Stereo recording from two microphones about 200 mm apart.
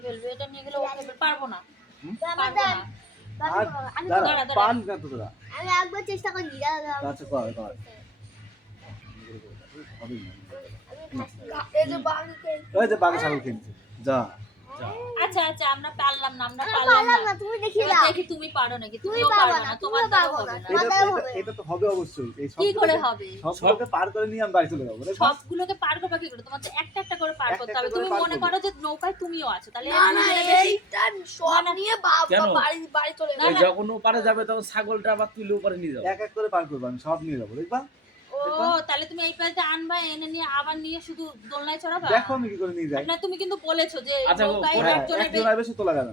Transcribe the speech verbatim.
ফেলবে, এটা নিয়ে গেলে ও খেতে পারবো না। পারবো না। আমি দাঁড়া দাঁড়া পান না তো তোরা। আমি একবার চেষ্টা করি। আচ্ছা কর কর। এই যে বাঘ এই যে বাঘ ছাগল খেলছে। যা যা। আচ্ছা আচ্ছা আমরা পারলাম না, আমরা পারলাম না। তুমি দেখিয়ে দাও। দেখি তুমি পারো নাকি? তুমিও পারবে না, তোমার দ্বারা হবে না। এটা তো হবে অবশ্যই। এই সব কি করে হবে? সবগুলোকে পার করে নিয়ে আমি বাড়ি চলে যাব। সবগুলোকে পার করবা কি করে? তোমার তো একটা একটা করে পার করতে হবে। তুমি মনে করো যে নৌকায় তুমিও আছো, তাহলে এইটা সব নিয়ে বাড়ি বাড়ি চলে যাবে। যখন ও পারে যাবে তখন ছাগলটা আবার তুলে উপরে নিয়ে যাবে। এক এক করে পার করবা, আমি সব নিয়ে যাব, দেখবা? ও তাহলে তুমি এই পাশে আনবা, এনে নিয়ে আবার নিয়ে শুধু দোলনায় চড়াবা। দেখো আমি কি করে নিয়ে যাই। না তুমি কিন্তু বলেছো যে নৌকায় একজনের বেশি তোলা যাবে।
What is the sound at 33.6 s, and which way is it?
A man's voice, 50° right (ahead or behind).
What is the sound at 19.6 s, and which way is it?
A woman's voice, 20° left (ahead or behind).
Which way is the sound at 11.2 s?
Centre (ahead or behind).